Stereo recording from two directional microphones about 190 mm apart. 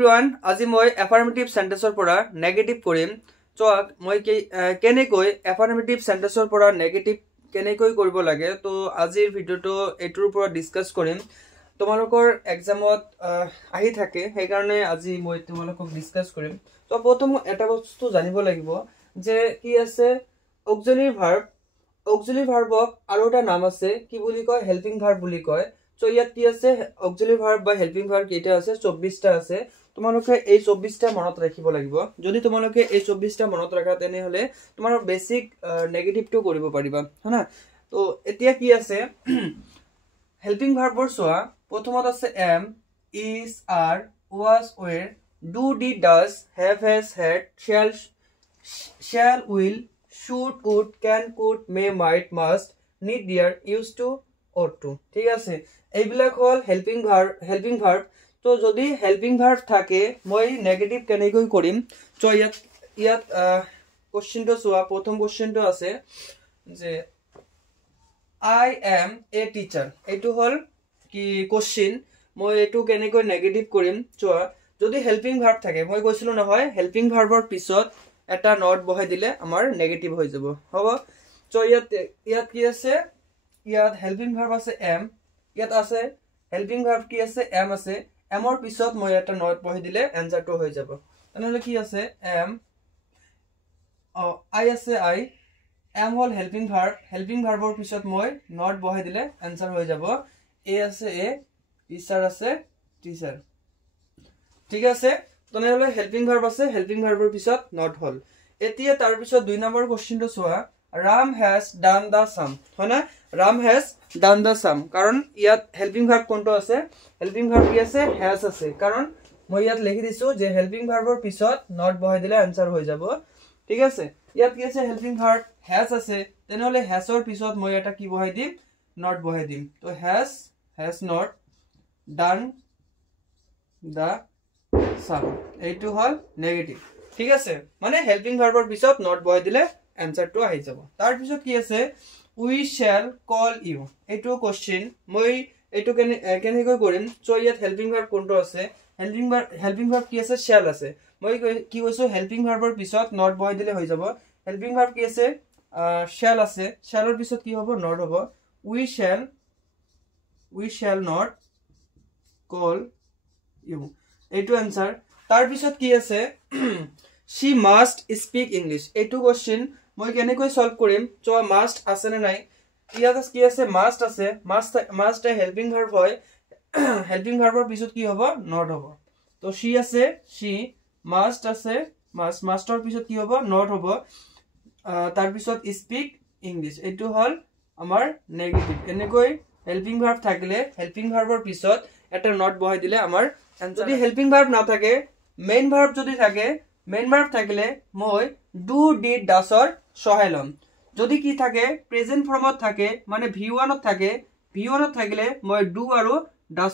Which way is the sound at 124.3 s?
20° right (ahead or behind).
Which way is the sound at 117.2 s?
5° left (ahead or behind).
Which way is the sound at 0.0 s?
10° right (ahead or behind).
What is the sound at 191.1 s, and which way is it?
Speech, 35° right (ahead or behind).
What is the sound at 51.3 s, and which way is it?
Speech, 30° left (ahead or behind).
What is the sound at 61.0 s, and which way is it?
Speech, 15° right (ahead or behind).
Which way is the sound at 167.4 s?
40° right (ahead or behind).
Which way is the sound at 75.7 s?
45° right (ahead or behind).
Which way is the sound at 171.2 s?
40° right (ahead or behind).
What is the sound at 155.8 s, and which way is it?
Speech, 30° right (ahead or behind).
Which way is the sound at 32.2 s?
40° right (ahead or behind).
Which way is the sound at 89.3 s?
40° right (ahead or behind).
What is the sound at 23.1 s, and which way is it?
Speech, 10° left (ahead or behind).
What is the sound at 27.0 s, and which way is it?
Speech, 20° left (ahead or behind).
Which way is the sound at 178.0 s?
30° right (ahead or behind).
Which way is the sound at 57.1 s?
10° left (ahead or behind).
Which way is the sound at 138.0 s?
45° right (ahead or behind).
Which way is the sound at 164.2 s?
15° right (ahead or behind).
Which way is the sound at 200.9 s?
10° right (ahead or behind).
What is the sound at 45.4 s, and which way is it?
Speech, 10° right (ahead or behind).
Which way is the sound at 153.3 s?
15° right (ahead or behind).